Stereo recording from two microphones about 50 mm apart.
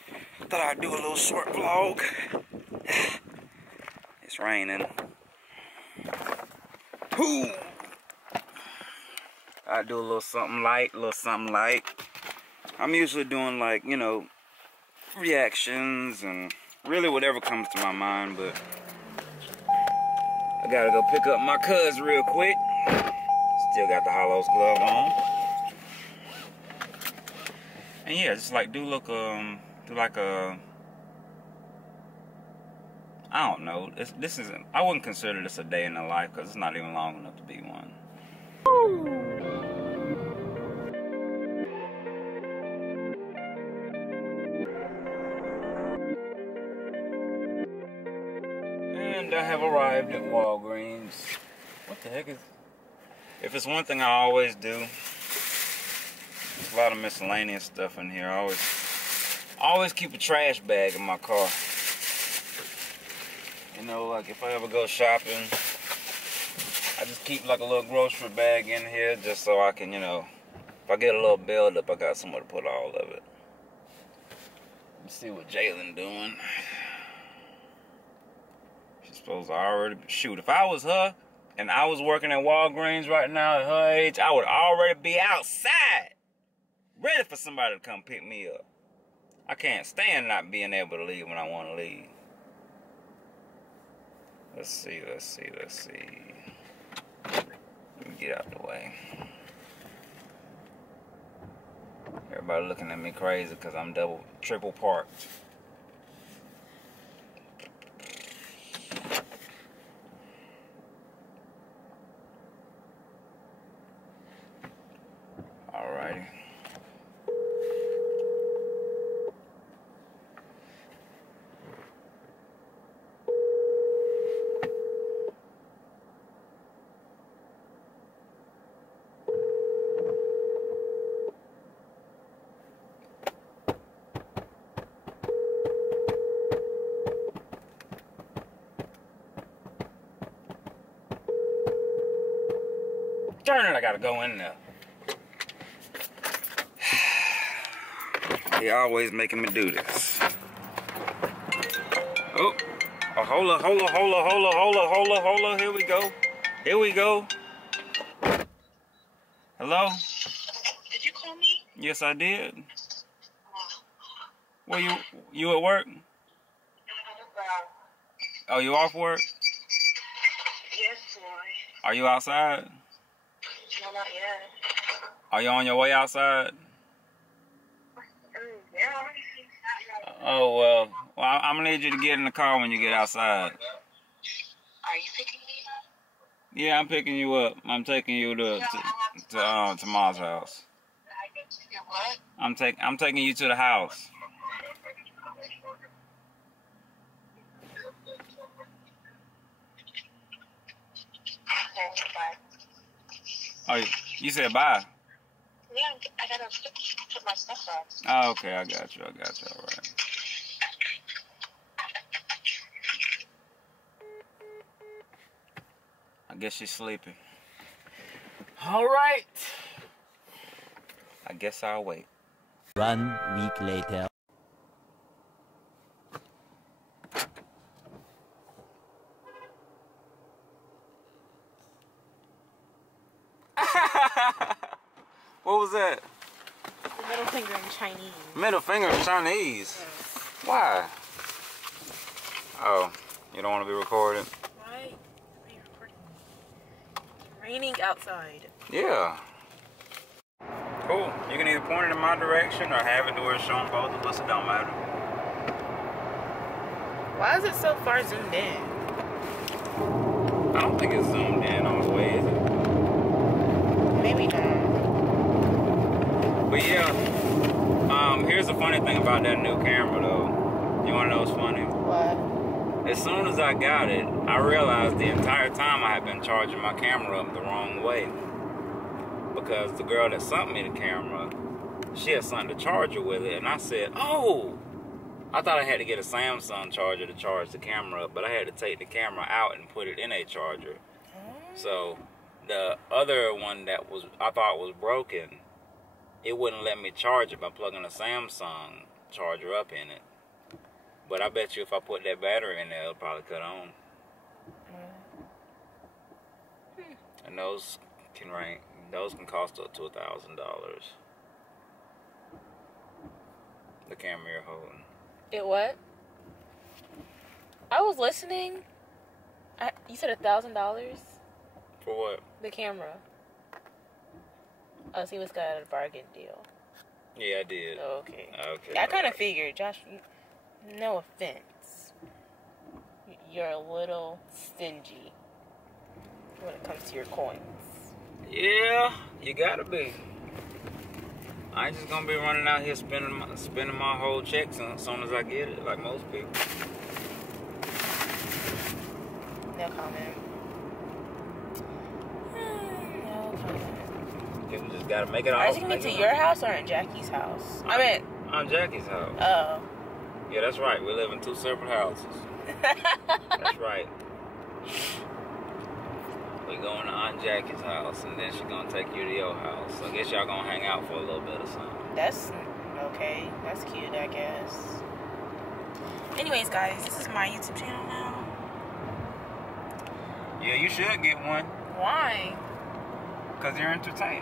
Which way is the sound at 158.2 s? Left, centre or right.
Left.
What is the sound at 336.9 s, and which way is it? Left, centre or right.
Speech, centre.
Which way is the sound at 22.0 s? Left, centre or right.
Centre.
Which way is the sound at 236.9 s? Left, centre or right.
Centre.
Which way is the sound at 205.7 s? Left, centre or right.
Centre.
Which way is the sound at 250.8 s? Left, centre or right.
Centre.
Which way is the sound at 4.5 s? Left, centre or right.
Centre.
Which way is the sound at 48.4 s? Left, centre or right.
Centre.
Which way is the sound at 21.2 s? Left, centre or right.
Centre.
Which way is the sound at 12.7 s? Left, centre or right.
Centre.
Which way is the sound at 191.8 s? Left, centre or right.
Centre.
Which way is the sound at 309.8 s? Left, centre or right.
Centre.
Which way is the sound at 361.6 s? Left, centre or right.
Centre.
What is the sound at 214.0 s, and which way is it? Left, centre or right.
Telephone dialing, centre.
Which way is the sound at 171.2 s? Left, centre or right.
Centre.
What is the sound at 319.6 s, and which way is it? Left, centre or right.
A woman's voice, centre.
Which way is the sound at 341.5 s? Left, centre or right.
Centre.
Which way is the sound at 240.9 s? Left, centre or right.
Centre.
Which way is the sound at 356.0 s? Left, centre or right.
Centre.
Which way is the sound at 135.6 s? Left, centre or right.
Left.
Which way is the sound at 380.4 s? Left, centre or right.
Left.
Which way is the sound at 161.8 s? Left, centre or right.
Centre.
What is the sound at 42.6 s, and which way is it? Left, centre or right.
Music, centre.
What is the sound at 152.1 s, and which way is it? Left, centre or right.
Music, centre.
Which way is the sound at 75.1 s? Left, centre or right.
Centre.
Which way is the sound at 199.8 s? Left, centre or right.
Centre.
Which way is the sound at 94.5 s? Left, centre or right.
Centre.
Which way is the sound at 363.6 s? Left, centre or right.
Centre.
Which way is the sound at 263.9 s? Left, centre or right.
Centre.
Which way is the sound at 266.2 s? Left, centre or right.
Centre.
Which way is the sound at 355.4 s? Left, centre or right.
Centre.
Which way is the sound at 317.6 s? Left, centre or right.
Centre.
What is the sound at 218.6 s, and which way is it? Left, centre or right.
Speech, centre.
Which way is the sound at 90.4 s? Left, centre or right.
Centre.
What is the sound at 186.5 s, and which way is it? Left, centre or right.
Speech, centre.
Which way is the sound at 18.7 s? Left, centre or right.
Centre.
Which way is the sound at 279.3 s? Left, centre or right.
Centre.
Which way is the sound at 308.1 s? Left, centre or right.
Centre.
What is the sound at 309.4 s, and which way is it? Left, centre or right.
Speech, centre.